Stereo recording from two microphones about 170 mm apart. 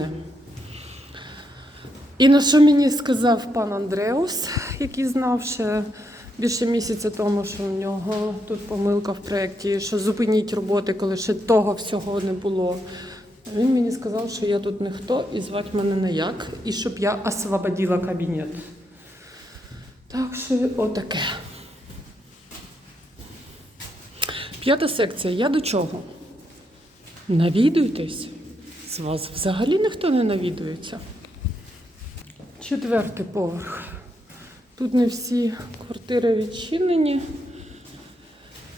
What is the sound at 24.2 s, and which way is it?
A woman's voice, 30° right (ahead or behind).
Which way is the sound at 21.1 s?
25° right (ahead or behind).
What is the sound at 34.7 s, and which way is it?
A woman's voice, 25° right (ahead or behind).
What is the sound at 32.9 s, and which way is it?
Speech, 15° right (ahead or behind).